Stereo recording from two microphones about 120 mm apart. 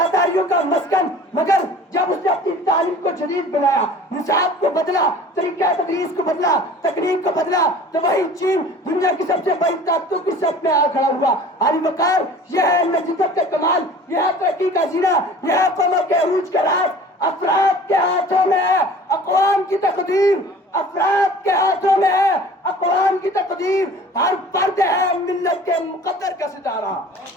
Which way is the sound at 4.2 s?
25° left (ahead or behind).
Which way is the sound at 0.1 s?
25° left (ahead or behind).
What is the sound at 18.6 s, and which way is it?
A man's voice, 20° left (ahead or behind).